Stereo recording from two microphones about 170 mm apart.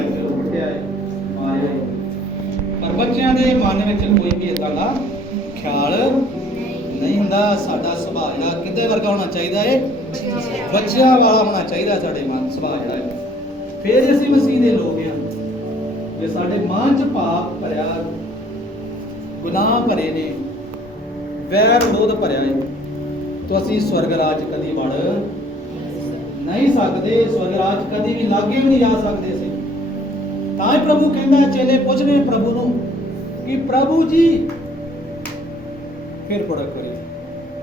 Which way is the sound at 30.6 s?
55° left (ahead or behind).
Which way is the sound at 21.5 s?
65° left (ahead or behind).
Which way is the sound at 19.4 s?
60° left (ahead or behind).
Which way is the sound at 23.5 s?
70° left (ahead or behind).